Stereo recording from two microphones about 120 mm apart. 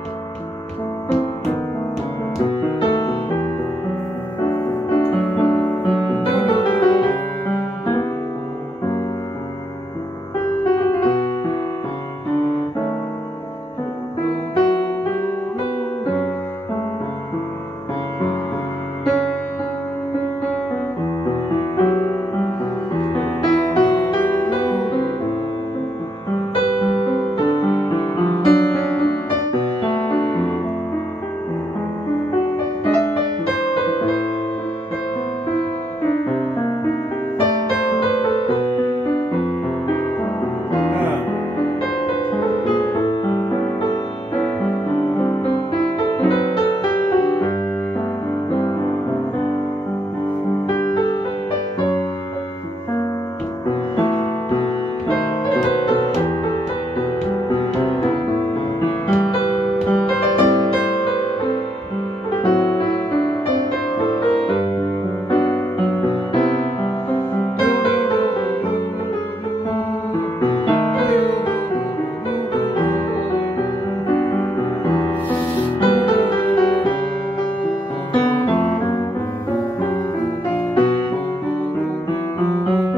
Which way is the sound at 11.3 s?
25° left (ahead or behind).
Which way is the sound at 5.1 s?
Centre (ahead or behind).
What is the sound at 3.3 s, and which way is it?
Music, 30° left (ahead or behind).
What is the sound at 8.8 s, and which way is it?
Music, 30° left (ahead or behind).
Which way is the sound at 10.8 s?
45° left (ahead or behind).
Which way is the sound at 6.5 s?
40° left (ahead or behind).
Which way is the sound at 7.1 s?
20° left (ahead or behind).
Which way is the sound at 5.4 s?
15° left (ahead or behind).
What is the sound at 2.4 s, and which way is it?
Music, 45° left (ahead or behind).